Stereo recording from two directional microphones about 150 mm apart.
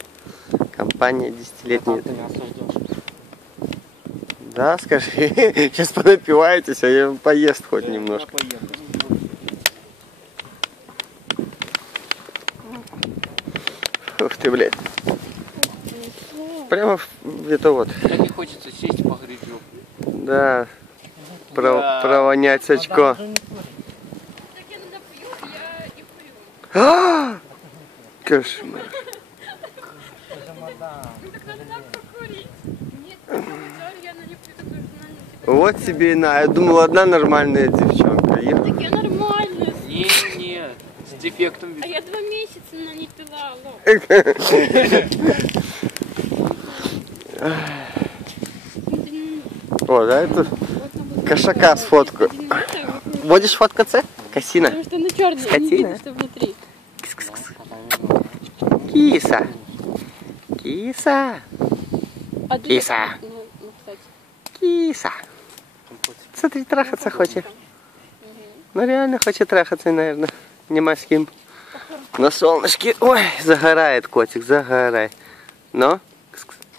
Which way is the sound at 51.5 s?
15° right (ahead or behind).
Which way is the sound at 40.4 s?
50° right (ahead or behind).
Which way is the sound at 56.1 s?
30° right (ahead or behind).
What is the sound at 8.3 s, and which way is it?
Speech, 55° right (ahead or behind).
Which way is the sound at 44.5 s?
65° right (ahead or behind).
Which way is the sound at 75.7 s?
Centre (ahead or behind).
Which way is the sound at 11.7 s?
70° right (ahead or behind).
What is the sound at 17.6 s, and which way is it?
Speech, 5° right (ahead or behind).